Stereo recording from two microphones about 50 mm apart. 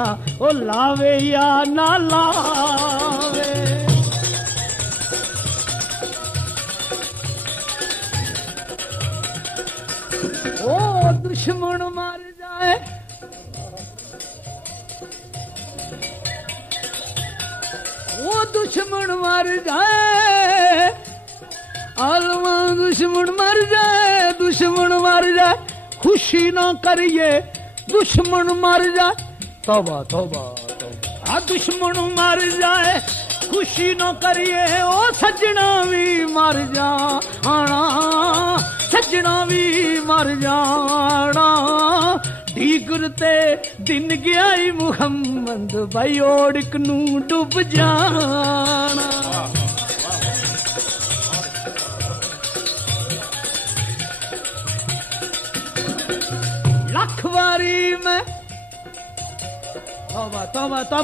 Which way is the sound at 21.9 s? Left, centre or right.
Left.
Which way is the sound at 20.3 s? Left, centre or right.
Left.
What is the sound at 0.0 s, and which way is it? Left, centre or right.
Music, left.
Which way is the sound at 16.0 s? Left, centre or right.
Left.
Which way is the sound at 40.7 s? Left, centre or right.
Left.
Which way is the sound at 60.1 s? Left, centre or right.
Left.